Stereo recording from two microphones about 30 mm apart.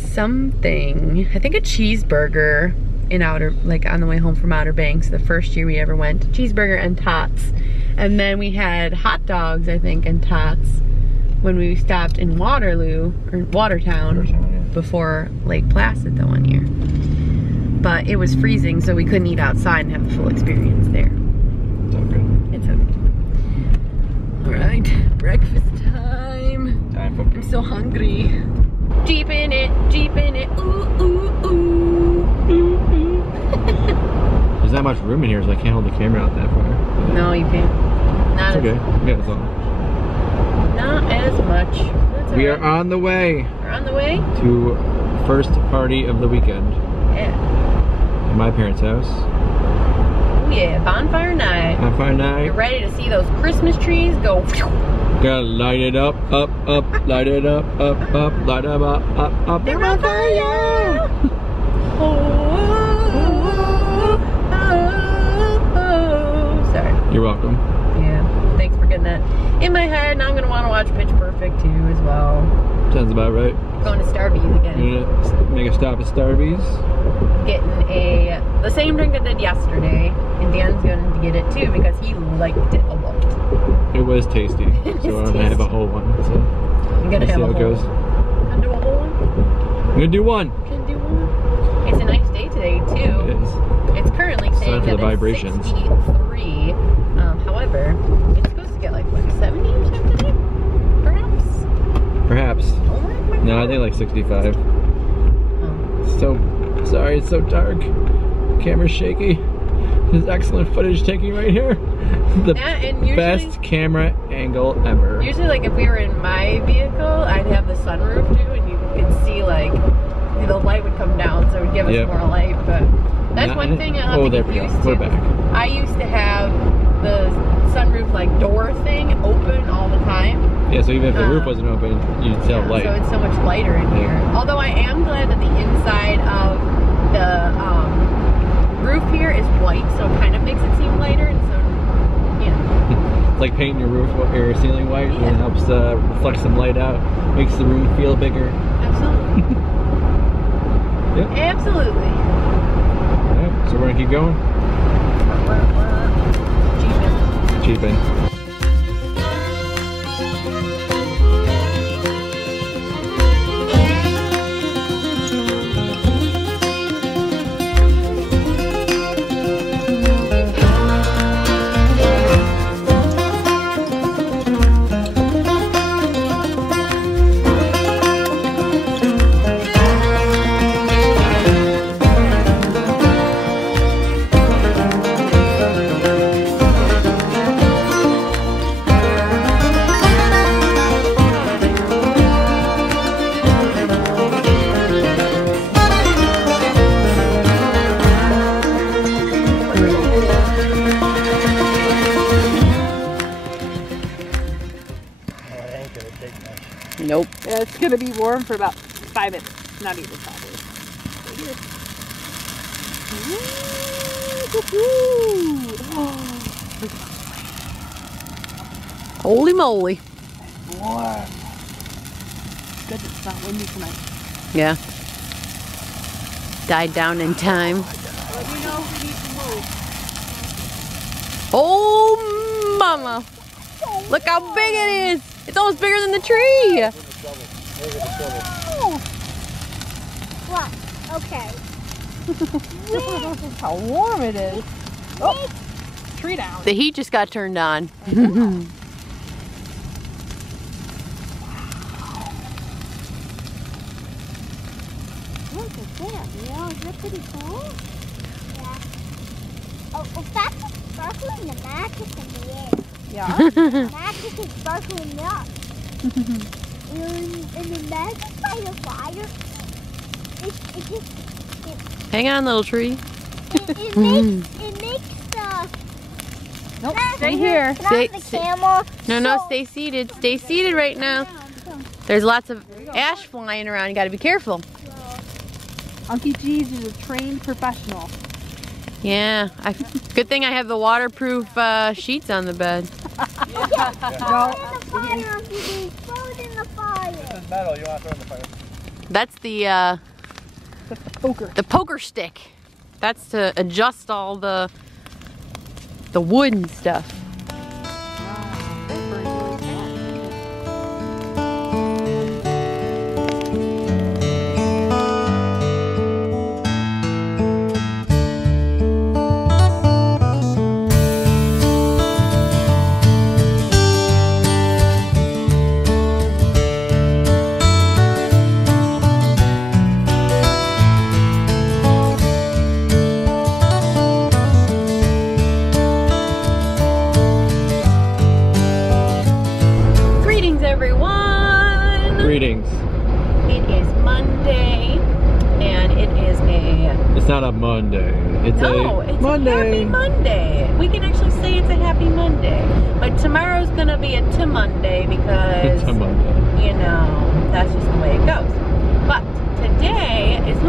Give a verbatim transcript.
something, I think a cheeseburger in Outer, like on the way home from Outer Banks, the first year we ever went. Cheeseburger and tots. And then we had hot dogs, I think, and tots when we stopped in Waterloo, or Watertown, Watertown yeah. before Lake Placid the one year. But it was freezing, so we couldn't eat outside and have the full experience there. It's okay. It's okay. All right, breakfast time. Time for I'm so hungry. Deep in it, deep in it, ooh, ooh, ooh, ooh, ooh. There's not much room in here, so I can't hold the camera out that far. No, you can't. Not it's as, okay. Yeah, that's all. Not as much. That's we right. are on the way. We're on the way to first party of the weekend. Yeah. At my parents' house. Oh yeah, bonfire night. Bonfire night. You're ready to see those Christmas trees go. Gotta light it up, up, up, light it up, up, up, light them up, up, up. They're on fire! Oh, oh, oh, oh. Sorry. You're welcome. Yeah, thanks for getting that in my head. Now I'm gonna want to watch Pitch Perfect too as well. Sounds about right. Going to Starbucks again. You're gonna make a stop at Starbucks. Getting a the same drink I did yesterday, and Dan's going to get it too because he liked it a lot. It was tasty, it so I'm gonna have a whole one. So I'm gonna have see how it goes. Gonna do a whole one? I'm gonna do one. Gonna do one. It's a nice day today too. It is. It's currently saying that it's sixty-three. Um, however, it's supposed to get like what, seventy or something? Perhaps. Perhaps. Oh my God. No, I think like sixty-five. Oh. So sorry, it's so dark. Camera's shaky. There's excellent footage taking right here. The that, and usually, best camera angle ever. Usually, like if we were in my vehicle, I'd have the sunroof too, and you could see like the light would come down, so it would give us yep. more light. But that's Not, one thing I have oh, to get used to. We're back. I used to have the sunroof like door thing open all the time. Yeah, so even if the um, roof wasn't open, you'd still have light. So it's so much lighter in yeah. here. Although I am glad that the inside of the um, roof here is white, so it kind of makes it seem lighter, and so yeah. It's like painting your roof or your ceiling white, yeah. and it helps uh, reflect some light out, makes the room feel bigger. Absolutely. Yep. Absolutely. Alright, so we're gonna keep going. Jeepin'. Jeepin'. Nope. Yeah, it's gonna be warm for about five minutes. Not even probably. Right here. Holy moly. It's warm. Good it's not windy tonight. Yeah. Died down in time. Let me know if we need to move. Oh mama. Look how big it is. It's almost bigger than the tree. Oh. What? Okay. How warm it is. Oh, tree down. The heat just got turned on. Look at that. Yeah, is that pretty cool? Yeah. Oh, oh that's sparkling the mattress in the air. Yeah. The mattress is sparkling up. and, and the mattress by the fire, it, it just... It, Hang on, little tree. It, it, makes, it makes the... Nope, uh, stay here. Stay, the camel. No, no, so, stay seated. Stay seated right now. There's lots of ash flying around. You gotta be careful. Unky G's is a trained professional. Yeah, I, good thing I have the waterproof uh, sheets on the bed. Yeah. No. Throw it in the fire, Unky G. Throw it in the fire. This is metal. You want to throw it in the fire? That's the uh, That's the poker. The poker stick. That's to adjust all the the wood and stuff. Greetings. It is Monday, and it is a... It's not a Monday. It's no, a it's Monday. a happy Monday. We can actually say it's a happy Monday. But tomorrow's going to be a T-Monday because, you know, that's just the way it goes. But today is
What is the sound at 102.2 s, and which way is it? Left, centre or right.
Vehicle, centre.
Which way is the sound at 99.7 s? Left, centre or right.
Centre.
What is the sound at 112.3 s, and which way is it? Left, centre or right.
Speech, right.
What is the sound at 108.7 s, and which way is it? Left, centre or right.
Speech, centre.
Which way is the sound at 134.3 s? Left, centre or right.
Right.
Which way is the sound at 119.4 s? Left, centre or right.
Centre.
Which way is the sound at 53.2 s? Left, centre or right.
Right.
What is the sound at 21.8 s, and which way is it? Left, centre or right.
Vehicle, right.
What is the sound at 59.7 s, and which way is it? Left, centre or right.
Speech, centre.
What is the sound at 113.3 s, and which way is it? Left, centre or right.
Speech, centre.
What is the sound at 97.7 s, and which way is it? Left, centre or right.
Speech, right.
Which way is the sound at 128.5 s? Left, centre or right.
Right.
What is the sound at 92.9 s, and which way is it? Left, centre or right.
Speech, right.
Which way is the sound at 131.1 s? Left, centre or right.
Centre.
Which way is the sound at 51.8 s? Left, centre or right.
Centre.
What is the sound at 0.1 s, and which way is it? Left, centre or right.
Speech, centre.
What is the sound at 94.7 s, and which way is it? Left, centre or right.
Speech, centre.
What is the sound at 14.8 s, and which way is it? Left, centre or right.
Speech, centre.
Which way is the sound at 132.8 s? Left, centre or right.
Right.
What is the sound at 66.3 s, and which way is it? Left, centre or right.
Music, centre.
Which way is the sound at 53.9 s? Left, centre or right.
Right.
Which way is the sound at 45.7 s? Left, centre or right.
Centre.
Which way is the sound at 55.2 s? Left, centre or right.
Centre.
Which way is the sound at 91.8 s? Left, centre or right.
Right.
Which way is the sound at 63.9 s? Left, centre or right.
Right.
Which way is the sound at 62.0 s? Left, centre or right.
Centre.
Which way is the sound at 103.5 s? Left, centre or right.
Centre.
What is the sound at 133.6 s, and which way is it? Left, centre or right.
Speech, centre.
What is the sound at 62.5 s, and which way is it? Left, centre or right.
Music, right.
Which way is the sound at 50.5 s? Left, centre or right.
Right.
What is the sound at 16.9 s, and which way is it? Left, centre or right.
Vehicle, centre.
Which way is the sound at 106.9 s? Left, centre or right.
Centre.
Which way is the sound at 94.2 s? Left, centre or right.
Centre.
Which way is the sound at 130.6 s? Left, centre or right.
Centre.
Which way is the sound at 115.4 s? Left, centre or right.
Right.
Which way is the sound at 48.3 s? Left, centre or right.
Centre.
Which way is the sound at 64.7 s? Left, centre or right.
Right.